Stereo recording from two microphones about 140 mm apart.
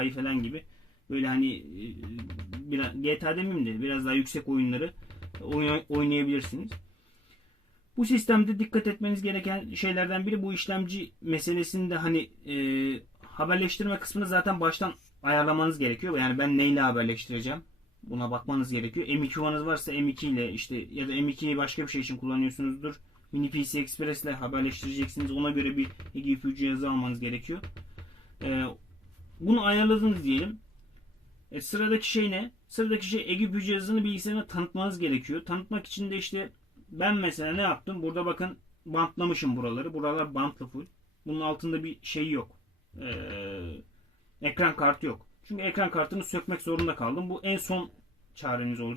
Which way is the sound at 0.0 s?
35° left (ahead or behind).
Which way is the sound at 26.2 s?
45° left (ahead or behind).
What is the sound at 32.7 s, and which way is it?
A man's voice, 50° left (ahead or behind).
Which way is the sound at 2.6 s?
35° left (ahead or behind).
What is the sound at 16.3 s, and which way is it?
Speech, 35° left (ahead or behind).